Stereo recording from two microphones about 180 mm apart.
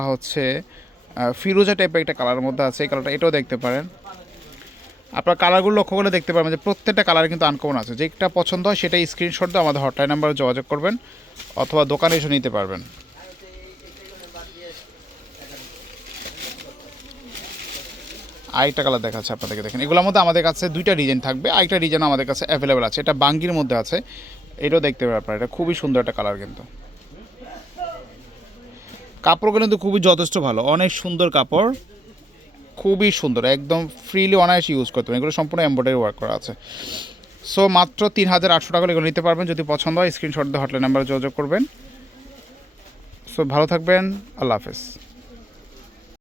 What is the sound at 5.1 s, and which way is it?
Speech, 15° right (ahead or behind).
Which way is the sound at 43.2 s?
15° right (ahead or behind).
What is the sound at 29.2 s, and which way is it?
A man's voice, 20° right (ahead or behind).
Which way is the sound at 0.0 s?
15° right (ahead or behind).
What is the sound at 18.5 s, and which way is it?
Speech, 20° right (ahead or behind).